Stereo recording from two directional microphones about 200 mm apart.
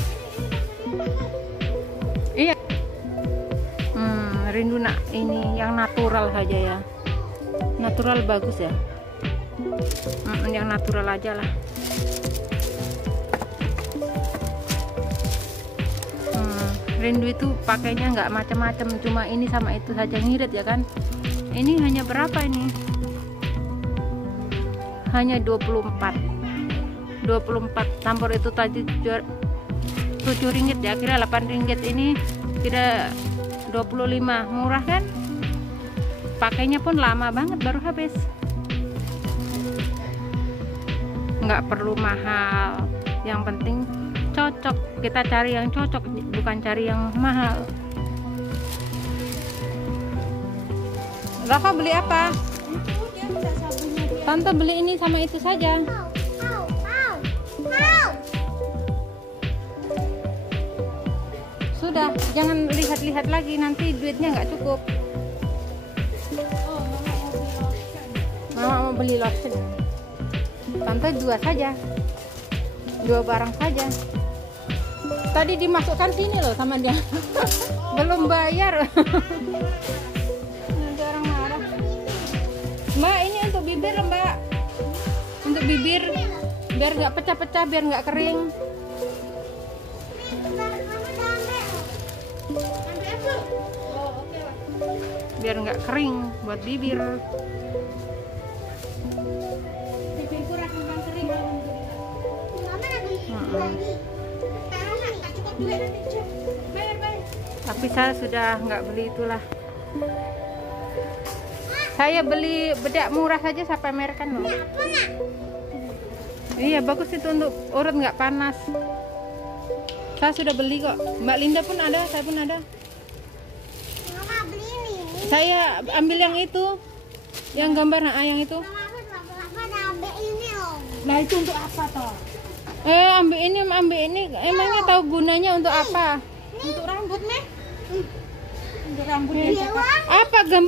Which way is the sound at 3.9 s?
15° right (ahead or behind).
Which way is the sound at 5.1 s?
10° right (ahead or behind).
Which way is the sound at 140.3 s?
40° right (ahead or behind).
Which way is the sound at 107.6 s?
10° right (ahead or behind).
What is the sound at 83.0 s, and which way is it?
Music, 30° right (ahead or behind).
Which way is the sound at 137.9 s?
20° right (ahead or behind).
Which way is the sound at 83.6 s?
35° right (ahead or behind).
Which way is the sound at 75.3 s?
15° right (ahead or behind).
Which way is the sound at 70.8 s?
15° right (ahead or behind).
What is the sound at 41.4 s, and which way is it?
Music, centre (ahead or behind).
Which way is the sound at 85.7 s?
35° right (ahead or behind).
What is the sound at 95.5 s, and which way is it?
Speech, centre (ahead or behind).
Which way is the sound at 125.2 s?
30° right (ahead or behind).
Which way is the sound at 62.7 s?
Centre (ahead or behind).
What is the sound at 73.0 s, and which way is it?
A woman's voice, 15° right (ahead or behind).